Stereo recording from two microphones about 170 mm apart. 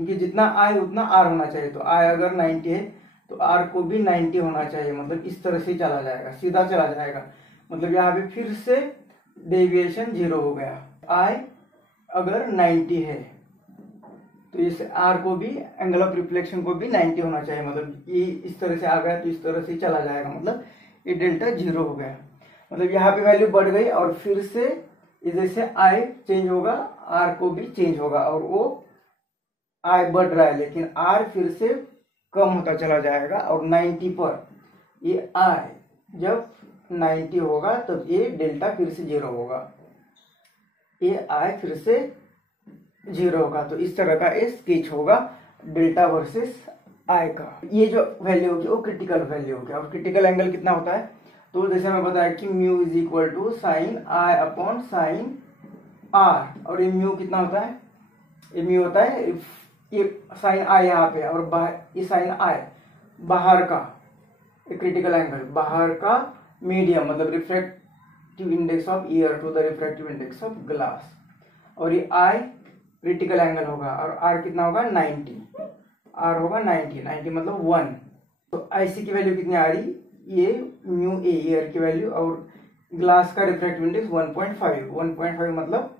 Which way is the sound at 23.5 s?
20° left (ahead or behind).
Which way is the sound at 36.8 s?
25° left (ahead or behind).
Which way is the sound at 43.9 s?
65° left (ahead or behind).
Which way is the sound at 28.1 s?
25° left (ahead or behind).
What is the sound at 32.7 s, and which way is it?
A man's voice, 90° left.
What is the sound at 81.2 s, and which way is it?
A man's voice, 25° left (ahead or behind).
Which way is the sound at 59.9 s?
25° left (ahead or behind).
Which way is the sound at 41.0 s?
25° left (ahead or behind).